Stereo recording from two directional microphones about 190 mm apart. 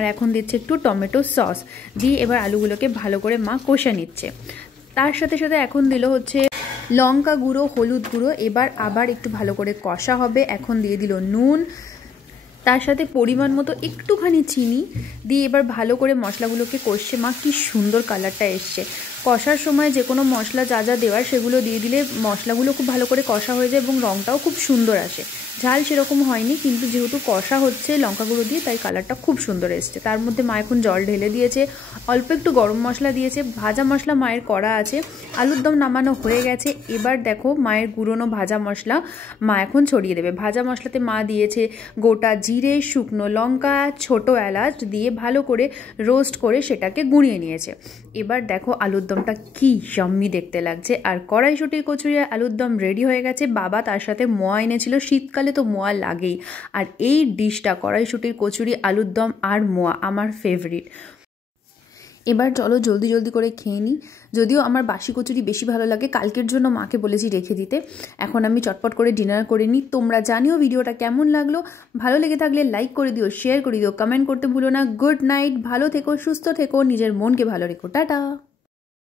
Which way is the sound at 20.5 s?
10° left (ahead or behind).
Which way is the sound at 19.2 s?
10° left (ahead or behind).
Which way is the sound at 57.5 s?
5° left (ahead or behind).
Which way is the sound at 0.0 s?
5° left (ahead or behind).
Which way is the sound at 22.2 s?
10° left (ahead or behind).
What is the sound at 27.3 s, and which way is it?
Speech, 10° left (ahead or behind).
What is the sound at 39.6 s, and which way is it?
A woman's voice, 10° left (ahead or behind).